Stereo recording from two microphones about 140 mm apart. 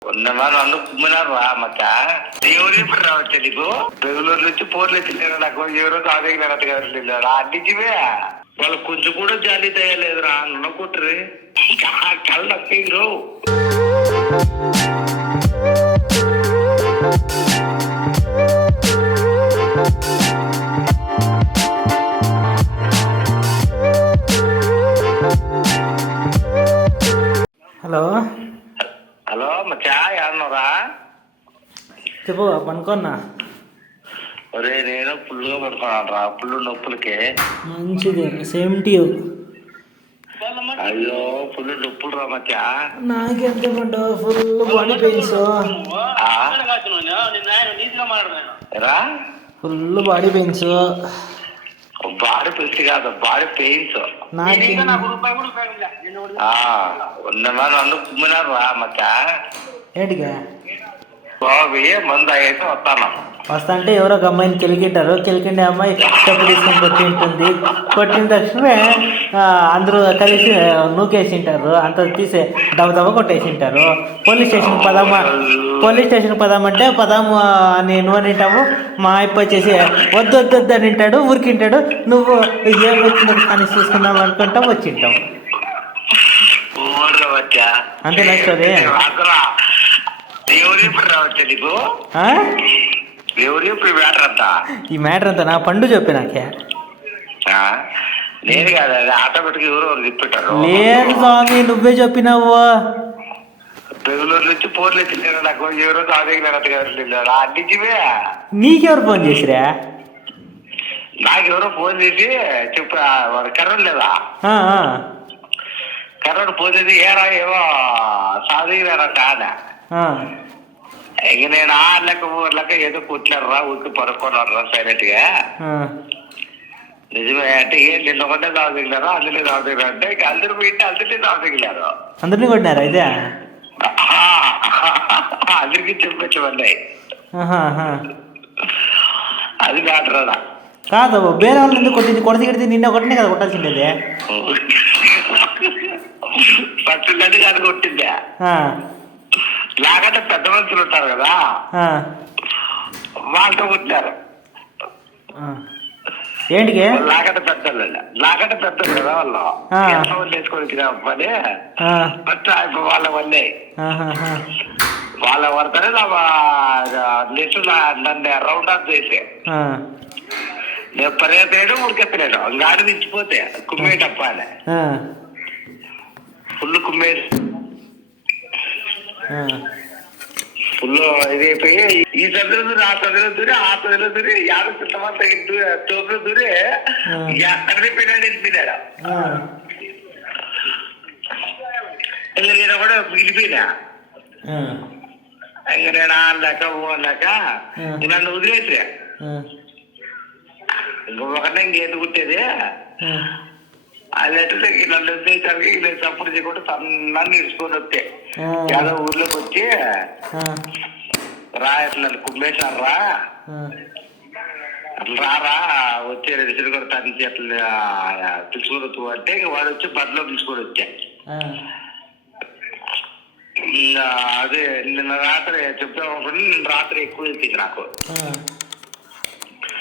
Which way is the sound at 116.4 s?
15° left (ahead or behind).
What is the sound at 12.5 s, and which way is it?
A man's voice, 15° left (ahead or behind).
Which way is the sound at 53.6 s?
40° right (ahead or behind).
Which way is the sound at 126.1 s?
15° left (ahead or behind).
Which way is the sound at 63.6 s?
10° right (ahead or behind).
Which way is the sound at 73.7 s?
40° right (ahead or behind).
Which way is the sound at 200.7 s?
20° left (ahead or behind).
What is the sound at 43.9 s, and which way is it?
A man's voice, 20° right (ahead or behind).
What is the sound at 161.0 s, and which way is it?
A man's voice, 15° left (ahead or behind).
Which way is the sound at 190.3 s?
15° left (ahead or behind).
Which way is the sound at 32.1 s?
15° left (ahead or behind).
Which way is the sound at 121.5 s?
20° left (ahead or behind).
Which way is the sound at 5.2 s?
50° right (ahead or behind).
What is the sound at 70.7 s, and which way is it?
Speech, 10° right (ahead or behind).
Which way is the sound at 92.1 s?
5° right (ahead or behind).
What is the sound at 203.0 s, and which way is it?
A man's voice, 40° right (ahead or behind).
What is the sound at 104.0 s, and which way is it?
A man's voice, 15° left (ahead or behind).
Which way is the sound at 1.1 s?
45° right (ahead or behind).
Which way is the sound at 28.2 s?
15° left (ahead or behind).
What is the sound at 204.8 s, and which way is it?
A man's voice, 55° left (ahead or behind).